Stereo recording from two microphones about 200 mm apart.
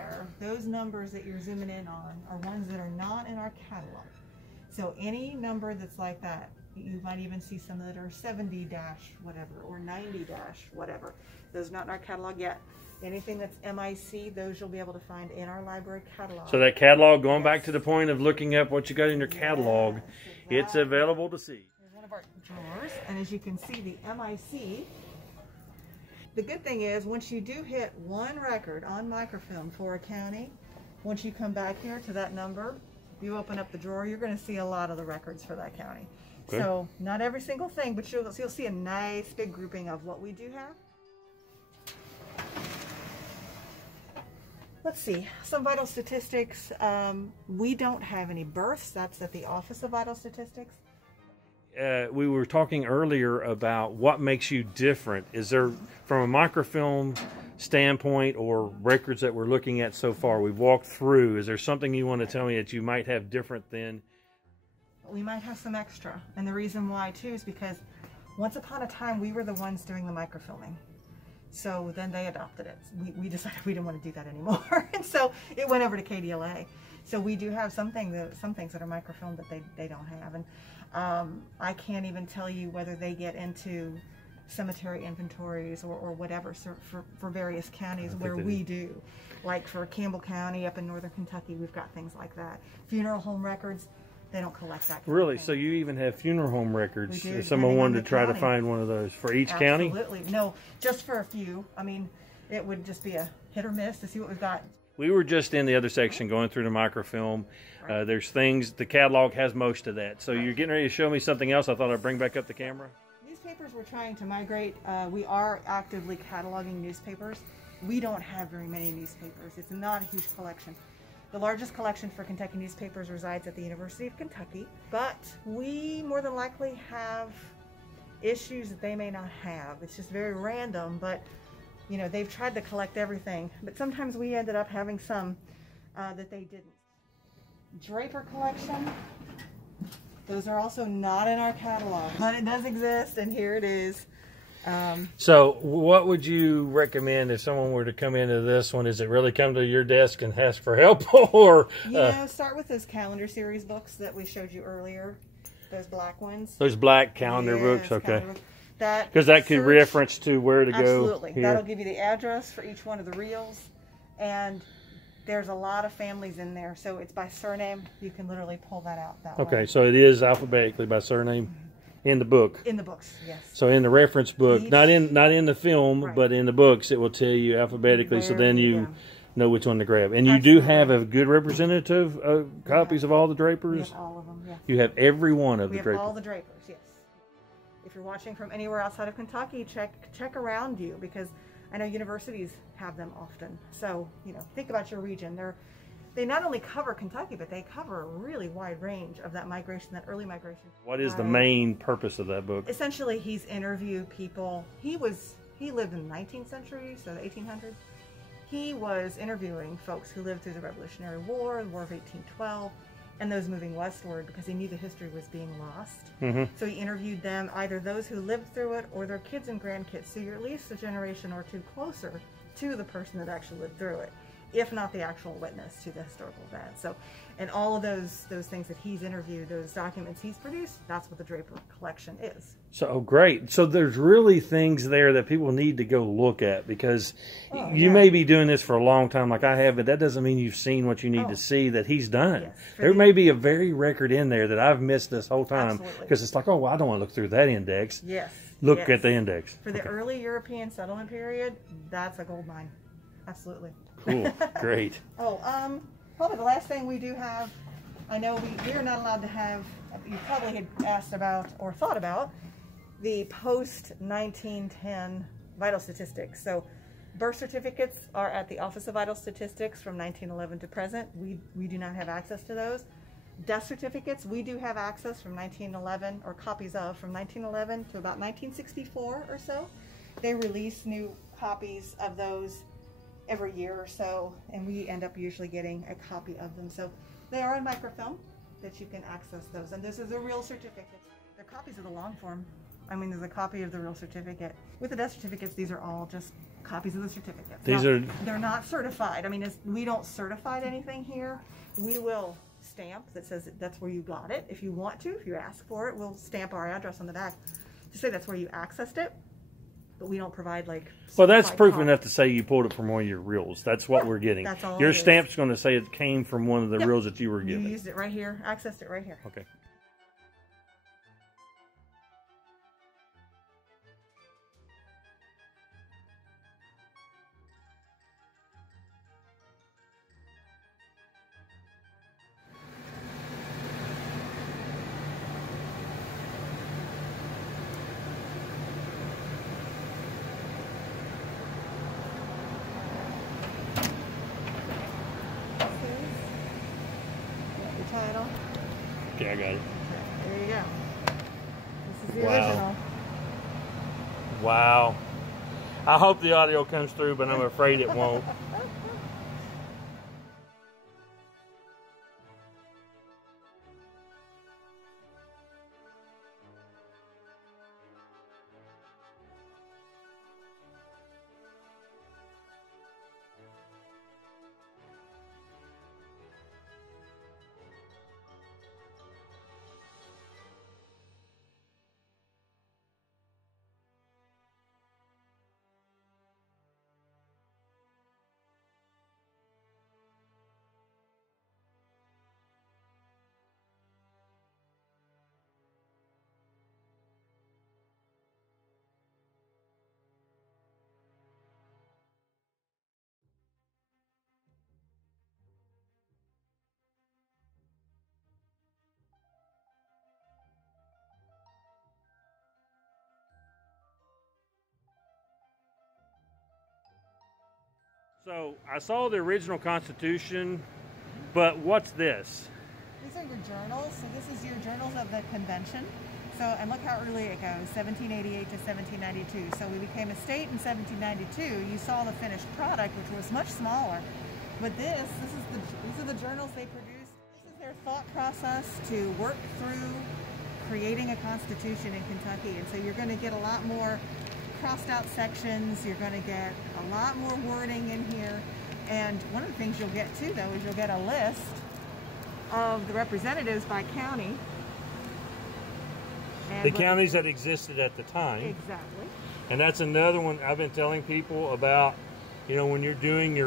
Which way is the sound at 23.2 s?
5° right (ahead or behind).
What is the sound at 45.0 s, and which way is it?
Speech, 25° right (ahead or behind).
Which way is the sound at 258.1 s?
30° right (ahead or behind).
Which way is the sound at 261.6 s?
5° right (ahead or behind).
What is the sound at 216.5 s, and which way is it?
Speech, centre (ahead or behind).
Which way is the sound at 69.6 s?
10° left (ahead or behind).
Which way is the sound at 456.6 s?
25° left (ahead or behind).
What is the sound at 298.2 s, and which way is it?
A woman's voice, 5° left (ahead or behind).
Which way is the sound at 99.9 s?
10° left (ahead or behind).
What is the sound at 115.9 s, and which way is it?
A woman's voice, 10° left (ahead or behind).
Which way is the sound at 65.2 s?
Centre (ahead or behind).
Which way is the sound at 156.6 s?
5° right (ahead or behind).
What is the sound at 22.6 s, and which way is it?
Speech, 5° left (ahead or behind).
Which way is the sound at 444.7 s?
55° left (ahead or behind).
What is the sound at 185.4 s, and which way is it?
Speech, 20° right (ahead or behind).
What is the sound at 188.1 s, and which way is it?
Speech, centre (ahead or behind).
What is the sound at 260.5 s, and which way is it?
A woman's voice, 30° right (ahead or behind).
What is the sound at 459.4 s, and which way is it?
Speech, 25° left (ahead or behind).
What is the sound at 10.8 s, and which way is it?
Speech, centre (ahead or behind).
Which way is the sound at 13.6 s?
5° left (ahead or behind).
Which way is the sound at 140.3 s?
25° left (ahead or behind).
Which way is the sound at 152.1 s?
40° left (ahead or behind).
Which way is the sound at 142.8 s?
40° left (ahead or behind).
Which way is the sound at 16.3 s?
5° left (ahead or behind).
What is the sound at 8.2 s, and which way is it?
Speech, 55° right (ahead or behind).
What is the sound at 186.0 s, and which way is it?
Speech, centre (ahead or behind).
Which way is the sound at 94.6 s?
15° right (ahead or behind).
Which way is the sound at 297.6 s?
15° right (ahead or behind).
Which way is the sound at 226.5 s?
Centre (ahead or behind).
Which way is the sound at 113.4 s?
35° left (ahead or behind).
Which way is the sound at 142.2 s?
15° left (ahead or behind).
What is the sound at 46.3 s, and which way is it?
Speech, 45° right (ahead or behind).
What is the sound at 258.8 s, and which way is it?
Speech, 40° right (ahead or behind).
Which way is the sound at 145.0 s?
20° right (ahead or behind).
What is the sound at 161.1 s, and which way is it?
Speech, 5° right (ahead or behind).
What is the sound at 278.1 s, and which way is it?
A woman's voice, 30° right (ahead or behind).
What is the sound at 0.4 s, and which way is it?
Speech, 55° right (ahead or behind).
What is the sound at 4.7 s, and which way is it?
A woman's voice, 55° right (ahead or behind).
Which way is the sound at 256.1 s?
5° left (ahead or behind).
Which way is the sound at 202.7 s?
Centre (ahead or behind).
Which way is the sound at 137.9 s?
20° right (ahead or behind).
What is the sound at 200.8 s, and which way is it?
Speech, 10° right (ahead or behind).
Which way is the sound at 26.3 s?
50° right (ahead or behind).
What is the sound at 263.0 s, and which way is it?
A woman's voice, 10° left (ahead or behind).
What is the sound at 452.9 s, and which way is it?
Speech, centre (ahead or behind).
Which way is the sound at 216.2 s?
10° right (ahead or behind).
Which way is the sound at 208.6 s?
5° left (ahead or behind).